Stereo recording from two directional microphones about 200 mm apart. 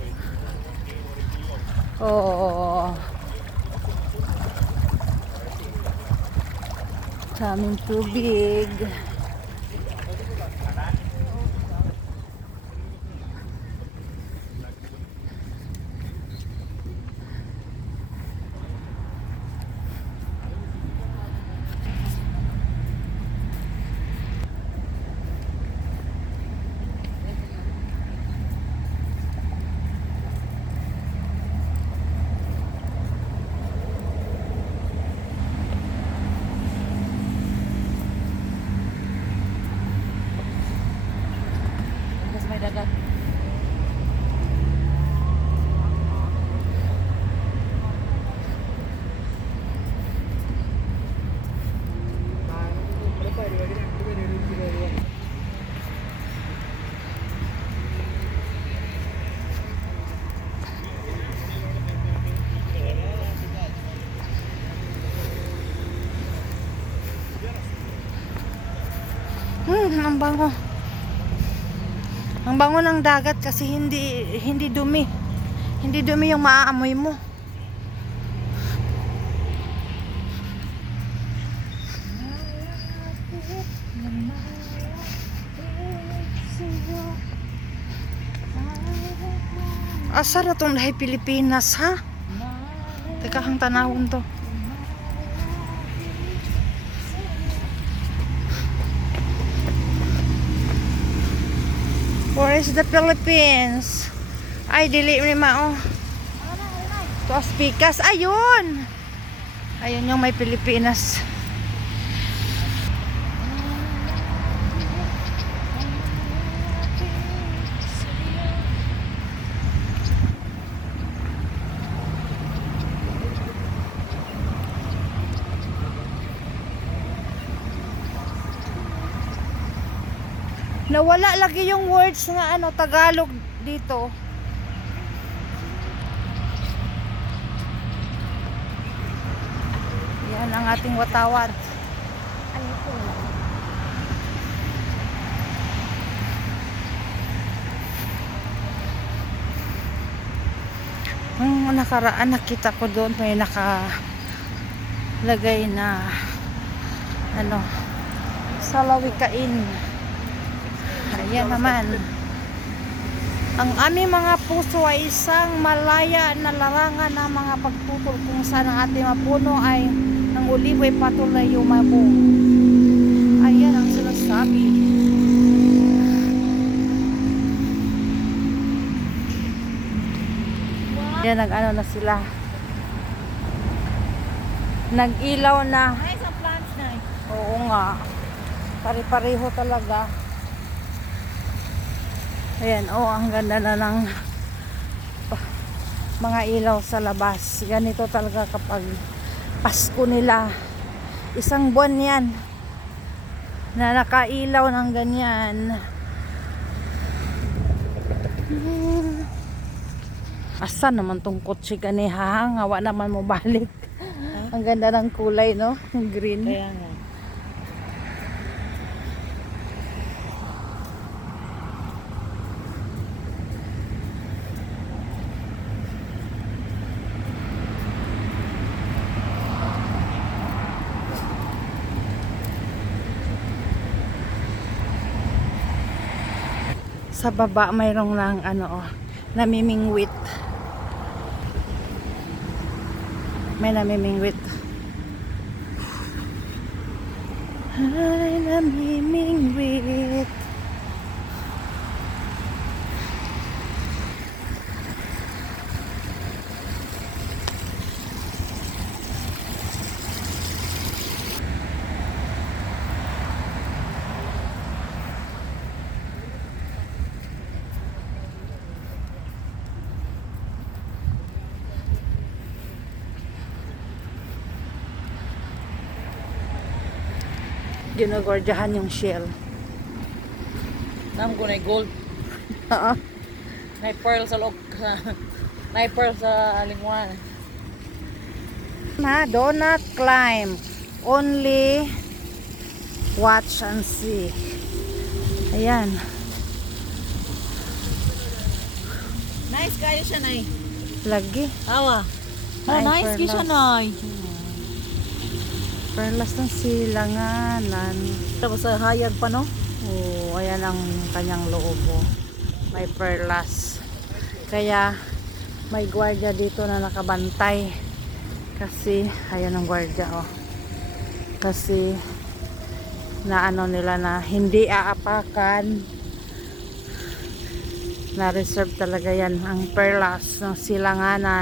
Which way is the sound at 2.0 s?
5° left (ahead or behind).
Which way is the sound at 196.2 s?
10° left (ahead or behind).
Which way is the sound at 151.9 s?
5° right (ahead or behind).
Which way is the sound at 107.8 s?
25° right (ahead or behind).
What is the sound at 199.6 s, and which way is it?
Speech, 15° left (ahead or behind).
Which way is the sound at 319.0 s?
15° left (ahead or behind).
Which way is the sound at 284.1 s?
60° right (ahead or behind).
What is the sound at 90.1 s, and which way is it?
Speech, 5° left (ahead or behind).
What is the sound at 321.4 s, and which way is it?
Speech, 20° left (ahead or behind).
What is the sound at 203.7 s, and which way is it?
Speech, 5° left (ahead or behind).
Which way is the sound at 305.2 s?
30° right (ahead or behind).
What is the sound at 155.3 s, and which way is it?
Speech, 10° right (ahead or behind).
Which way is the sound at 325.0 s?
20° left (ahead or behind).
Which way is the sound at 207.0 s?
60° right (ahead or behind).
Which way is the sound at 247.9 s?
10° left (ahead or behind).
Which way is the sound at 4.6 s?
15° left (ahead or behind).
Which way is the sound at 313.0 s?
5° right (ahead or behind).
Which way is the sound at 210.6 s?
5° left (ahead or behind).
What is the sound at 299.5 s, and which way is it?
Speech, 40° left (ahead or behind).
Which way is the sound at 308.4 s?
20° left (ahead or behind).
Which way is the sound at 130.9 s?
15° left (ahead or behind).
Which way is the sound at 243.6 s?
10° left (ahead or behind).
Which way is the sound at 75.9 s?
5° right (ahead or behind).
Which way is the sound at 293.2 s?
15° left (ahead or behind).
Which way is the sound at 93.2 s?
Centre (ahead or behind).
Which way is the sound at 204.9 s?
25° left (ahead or behind).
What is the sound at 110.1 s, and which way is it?
Speech, 5° right (ahead or behind).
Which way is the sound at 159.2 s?
15° right (ahead or behind).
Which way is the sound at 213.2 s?
10° left (ahead or behind).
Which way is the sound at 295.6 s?
10° left (ahead or behind).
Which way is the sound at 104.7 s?
Centre (ahead or behind).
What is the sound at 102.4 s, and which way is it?
Vehicle, 20° right (ahead or behind).